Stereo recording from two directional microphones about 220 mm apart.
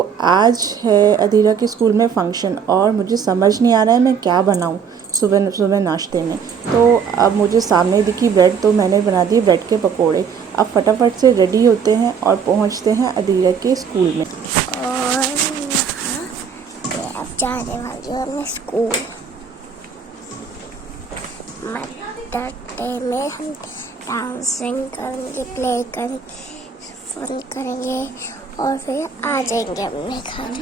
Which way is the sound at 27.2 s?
20° left (ahead or behind).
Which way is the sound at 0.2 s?
20° right (ahead or behind).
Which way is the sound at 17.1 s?
10° left (ahead or behind).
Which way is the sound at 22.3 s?
10° left (ahead or behind).